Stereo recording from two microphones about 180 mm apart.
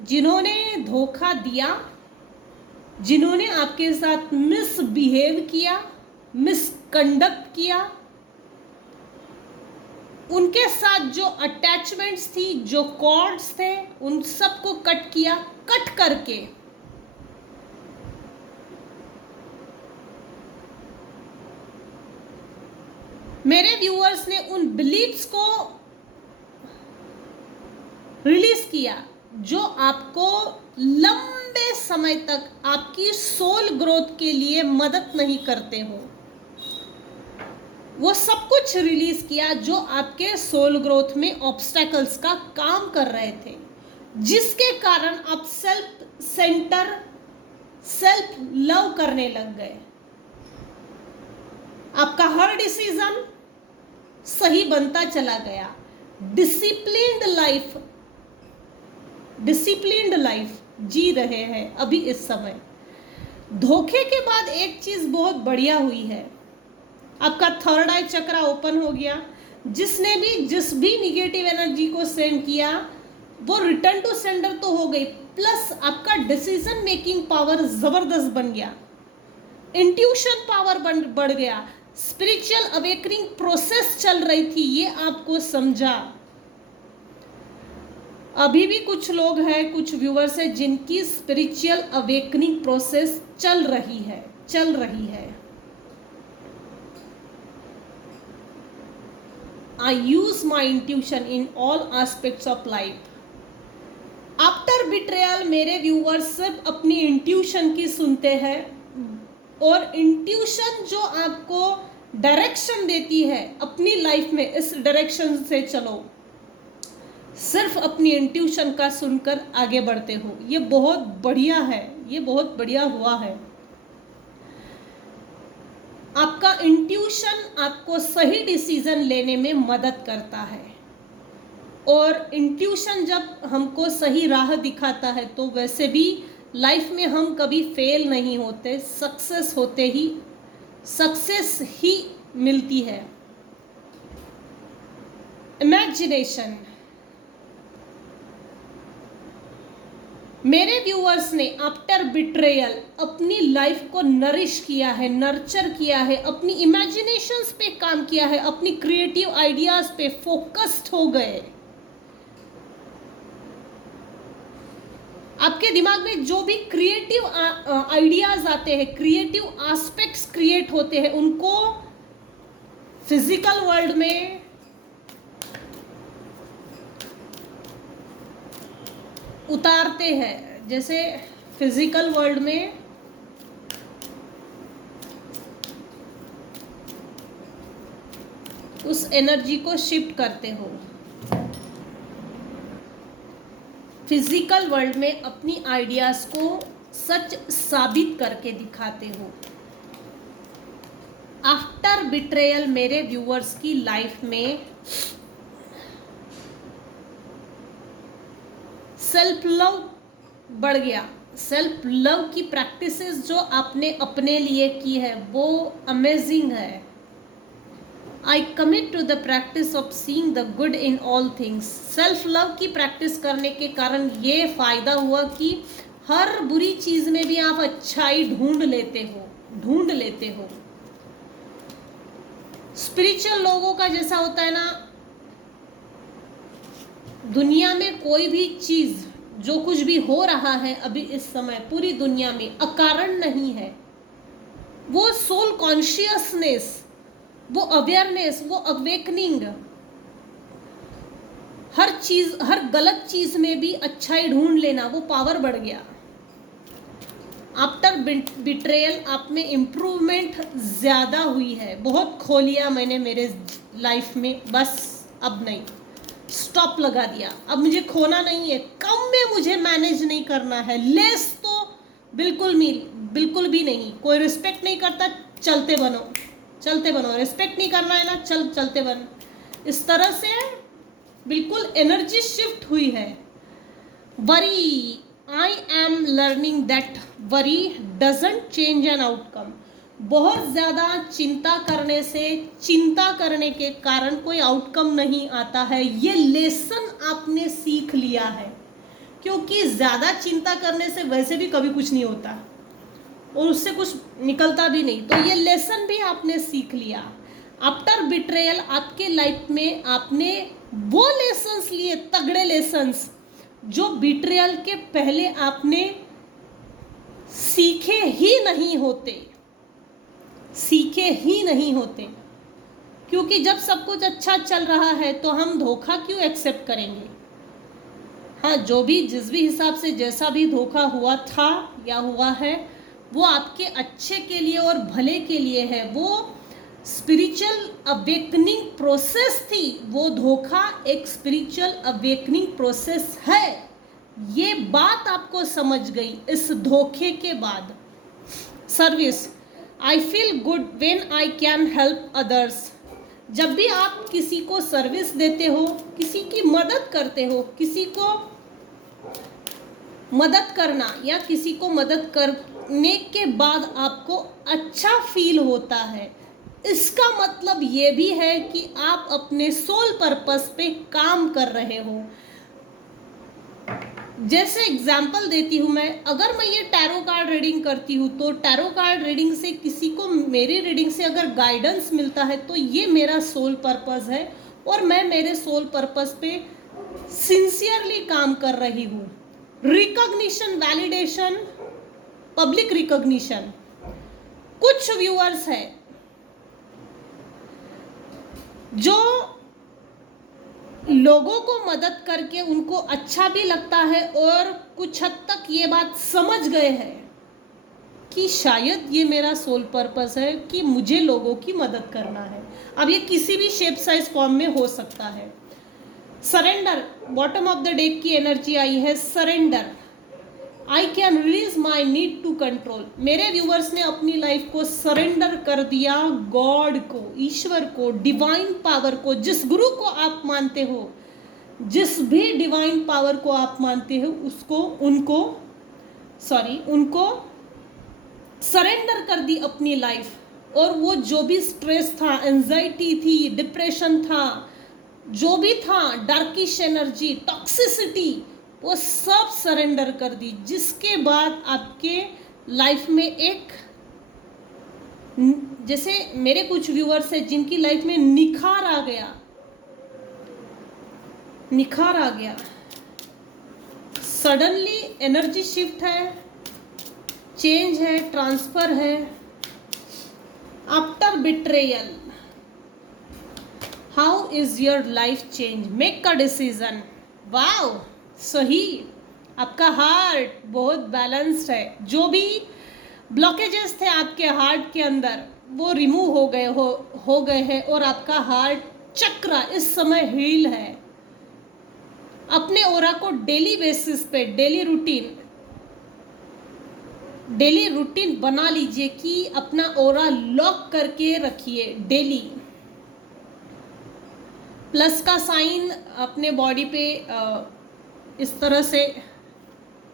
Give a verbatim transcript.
जिन्होंने धोखा दिया, जिन्होंने आपके साथ मिसबिहेव किया, मिसकंडक्ट किया, उनके साथ जो अटैचमेंट्स थी, जो कॉर्ड्स थे, उन सबको कट किया। कट करके मेरे व्यूअर्स ने उन बिलीफ्स को रिलीज किया जो आपको लंबे समय तक आपकी सोल ग्रोथ के लिए मदद नहीं करते हो। वो सब कुछ रिलीज किया जो आपके सोल ग्रोथ में ऑब्स्टेकल्स का काम कर रहे थे, जिसके कारण आप सेल्फ सेंटर, सेल्फ लव करने लग गए। आपका हर डिसीजन सही बनता चला गया। डिसिप्लिन्ड लाइफ डिसिप्लिन्ड लाइफ जी रहे हैं अभी इस समय। धोखे के बाद एक चीज बहुत बढ़िया हुई है, आपका थर्ड आई चक्रा ओपन हो गया। जिसने भी जिस भी निगेटिव एनर्जी को सेंड किया वो रिटर्न टू सेंडर तो हो गई, प्लस आपका डिसीजन मेकिंग पावर जबरदस्त बन गया, इंट्यूशन पावर बढ़ गया, स्पिरिचुअल अवेकनिंग प्रोसेस चल रही थी, ये आपको समझा। अभी भी कुछ लोग हैं, कुछ व्यूअर्स हैं जिनकी स्पिरिचुअल अवेकनिंग प्रोसेस चल रही है चल रही है I use my intuition in all aspects of life. After betrayal मेरे व्यूअर्स सिर्फ अपनी इंट्यूशन की सुनते हैं, और इंट्यूशन जो आपको डायरेक्शन देती है अपनी लाइफ में, इस डायरेक्शन से चलो, सिर्फ अपनी इंट्यूशन का सुनकर आगे बढ़ते हो। ये बहुत बढ़िया है, ये बहुत बढ़िया हुआ है। आपका इंट्यूशन आपको सही डिसीजन लेने में मदद करता है, और इंट्यूशन जब हमको सही राह दिखाता है तो वैसे भी लाइफ में हम कभी फेल नहीं होते, सक्सेस होते ही सक्सेस ही मिलती है। इमेजिनेशन, मेरे व्यूअर्स ने आफ्टर बिट्रेयल अपनी लाइफ को नरिश किया है, नर्चर किया है, अपनी इमेजिनेशंस पे काम किया है, अपनी क्रिएटिव आइडियाज पे फोकस्ड हो गए। आपके दिमाग में जो भी क्रिएटिव आइडियाज आते हैं, क्रिएटिव एस्पेक्ट्स क्रिएट होते हैं, उनको फिजिकल वर्ल्ड में उतारते हैं। जैसे फिजिकल वर्ल्ड में उस एनर्जी को शिफ्ट करते हो, फिजिकल वर्ल्ड में अपनी आइडियाज को सच साबित करके दिखाते हो। आफ्टर बिट्रेयल मेरे व्यूअर्स की लाइफ में सेल्फ लव बढ़ गया। सेल्फ लव की प्रैक्टिसेस जो आपने अपने लिए की है वो अमेजिंग है। I commit to the practice of seeing the good in all things. Self love की प्रैक्टिस करने के कारण ये फायदा हुआ कि हर बुरी चीज में भी आप अच्छाई ढूंढ लेते हो ढूंढ लेते हो स्पिरिचुअल लोगों का जैसा होता है ना, दुनिया में कोई भी चीज जो कुछ भी हो रहा है अभी इस समय पूरी दुनिया में अकारण नहीं है। वो सोल कॉन्शियसनेस, वो अवेयरनेस, वो अवेकनिंग, हर चीज, हर गलत चीज में भी अच्छाई ढूंढ लेना, वो पावर बढ़ गया। आफ्टर बिट्रेयल आप में इम्प्रूवमेंट ज़्यादा हुई है, बहुत खो लिया मैंने मेरे लाइफ में, बस अब नहीं, स्टॉप लगा दिया, अब मुझे खोना नहीं है, कम में मुझे मैनेज नहीं करना है, लेस तो बिल्कुल भी बिल्कुल भी नहीं। कोई रिस्पेक्ट नहीं करता, चलते बनो चलते बनो, रिस्पेक्ट नहीं करना है ना, चल चलते बन। इस तरह से बिल्कुल एनर्जी शिफ्ट हुई है। Worry, I am learning that worry doesn't change an outcome. बहुत ज़्यादा चिंता करने से, चिंता करने के कारण कोई आउटकम नहीं आता है, ये लेसन आपने सीख लिया है। क्योंकि ज़्यादा चिंता करने से वैसे भी कभी कुछ नहीं होता और उससे कुछ निकलता भी नहीं, तो ये लेसन भी आपने सीख लिया। आफ्टर बिट्रेयल आपके लाइफ में आपने वो लेसन्स लिए, तगड़े लेसन्स, जो बिट्रेयल के पहले आपने सीखे ही नहीं होते, सीखे ही नहीं होते। क्योंकि जब सब कुछ अच्छा चल रहा है तो हम धोखा क्यों एक्सेप्ट करेंगे। हाँ, जो भी जिस भी हिसाब से जैसा भी धोखा हुआ था या हुआ है वो आपके अच्छे के लिए और भले के लिए है। वो स्पिरिचुअल अवेकनिंग प्रोसेस थी, वो धोखा एक स्पिरिचुअल अवेकनिंग प्रोसेस है। ये बात आपको समझ गई इस धोखे के बाद। Service, I feel good when I can help others. जब भी आप किसी को सर्विस देते हो, किसी की मदद करते हो, किसी को मदद करना या किसी को मदद करने के बाद आपको अच्छा फील होता है, इसका मतलब ये भी है कि आप अपने सोल पर्पस पे काम कर रहे हो। जैसे एग्जाम्पल देती हूँ मैं, अगर मैं ये टैरो कार्ड रीडिंग करती हूँ तो टैरो कार्ड रीडिंग से किसी को मेरी रीडिंग से अगर गाइडेंस मिलता है तो ये मेरा सोल पर्पस है और मैं मेरे सोल पर्पस पे सिंसियरली काम कर रही हूँ। Recognition, validation, public recognition. कुछ व्यूअर्स है जो लोगों को मदद करके उनको अच्छा भी लगता है और कुछ हद तक ये बात समझ गए हैं कि शायद ये मेरा सोल पर्पस है कि मुझे लोगों की मदद करना है। अब ये किसी भी शेप साइज फॉर्म में हो सकता है। Surrender, bottom of the deck की एनर्जी आई है surrender. I can release my need to control. मेरे व्यूवर्स ने अपनी लाइफ को सरेंडर कर दिया गॉड को, ईश्वर को, डिवाइन पावर को, जिस गुरु को आप मानते हो, जिस भी डिवाइन पावर को आप मानते हो उसको, उनको सॉरी उनको सरेंडर कर दी अपनी लाइफ। और वो जो भी स्ट्रेस था, एंजाइटी थी, डिप्रेशन था, जो भी था, डार्किश एनर्जी, टॉक्सिसिटी, वो सब सरेंडर कर दी। जिसके बाद आपके लाइफ में एक, जैसे मेरे कुछ व्यूअर्स हैं जिनकी लाइफ में निखार आ गया, निखार आ गया, सडनली एनर्जी शिफ्ट है, चेंज है, ट्रांसफर है। After betrayal how is your life change? Make a decision. Wow, सही, आपका हार्ट बहुत बैलेंस्ड है। जो भी ब्लॉकेजेस थे आपके हार्ट के अंदर वो रिमूव हो गए हो हो गए हैं और आपका हार्ट चक्र इस समय हील है। अपने ओरा को डेली बेसिस पे, डेली रूटीन डेली रूटीन बना लीजिए कि अपना ओरा लॉक करके रखिए डेली। प्लस का साइन अपने बॉडी पे इस तरह से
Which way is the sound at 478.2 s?
55° right (ahead or behind).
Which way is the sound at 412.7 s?
75° right (ahead or behind).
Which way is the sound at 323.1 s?
50° right (ahead or behind).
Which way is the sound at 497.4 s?
55° right (ahead or behind).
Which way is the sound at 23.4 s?
60° right (ahead or behind).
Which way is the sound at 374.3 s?
65° right (ahead or behind).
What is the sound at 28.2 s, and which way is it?
A woman's voice, 55° right (ahead or behind).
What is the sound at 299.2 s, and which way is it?
A woman's voice, 75° right (ahead or behind).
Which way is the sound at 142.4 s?
60° right (ahead or behind).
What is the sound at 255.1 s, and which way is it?
A woman's voice, 60° right (ahead or behind).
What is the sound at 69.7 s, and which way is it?
A woman's voice, 55° right (ahead or behind).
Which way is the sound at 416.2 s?
60° right (ahead or behind).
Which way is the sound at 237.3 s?
60° right (ahead or behind).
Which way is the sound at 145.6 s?
55° right (ahead or behind).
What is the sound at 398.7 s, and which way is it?
A woman's voice, 60° right (ahead or behind).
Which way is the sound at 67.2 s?
55° right (ahead or behind).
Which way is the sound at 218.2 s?
65° right (ahead or behind).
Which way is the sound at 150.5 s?
55° right (ahead or behind).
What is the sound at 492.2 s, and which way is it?
A woman's voice, 60° right (ahead or behind).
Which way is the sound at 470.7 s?
65° right (ahead or behind).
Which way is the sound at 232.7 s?
60° right (ahead or behind).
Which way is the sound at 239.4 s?
55° right (ahead or behind).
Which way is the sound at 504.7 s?
55° right (ahead or behind).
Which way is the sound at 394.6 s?
55° right (ahead or behind).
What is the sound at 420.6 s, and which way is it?
A woman's voice, 55° right (ahead or behind).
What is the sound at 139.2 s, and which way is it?
A woman's voice, 60° right (ahead or behind).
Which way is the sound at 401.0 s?
60° right (ahead or behind).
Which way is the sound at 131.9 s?
55° right (ahead or behind).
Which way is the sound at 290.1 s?
60° right (ahead or behind).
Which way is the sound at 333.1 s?
70° right (ahead or behind).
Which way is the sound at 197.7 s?
65° right (ahead or behind).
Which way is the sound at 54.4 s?
55° right (ahead or behind).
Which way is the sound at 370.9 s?
60° right (ahead or behind).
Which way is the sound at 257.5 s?
65° right (ahead or behind).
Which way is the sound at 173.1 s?
65° right (ahead or behind).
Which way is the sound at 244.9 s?
60° right (ahead or behind).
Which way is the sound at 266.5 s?
65° right (ahead or behind).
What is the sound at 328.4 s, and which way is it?
A woman's voice, 55° right (ahead or behind).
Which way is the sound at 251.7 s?
60° right (ahead or behind).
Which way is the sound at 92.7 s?
55° right (ahead or behind).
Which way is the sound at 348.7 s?
60° right (ahead or behind).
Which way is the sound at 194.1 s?
65° right (ahead or behind).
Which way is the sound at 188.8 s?
60° right (ahead or behind).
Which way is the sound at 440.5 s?
55° right (ahead or behind).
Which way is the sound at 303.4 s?
70° right (ahead or behind).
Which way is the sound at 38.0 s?
55° right (ahead or behind).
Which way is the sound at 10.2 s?
55° right (ahead or behind).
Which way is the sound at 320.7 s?
50° right (ahead or behind).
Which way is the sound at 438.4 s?
55° right (ahead or behind).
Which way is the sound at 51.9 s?
60° right (ahead or behind).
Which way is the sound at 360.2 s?
60° right (ahead or behind).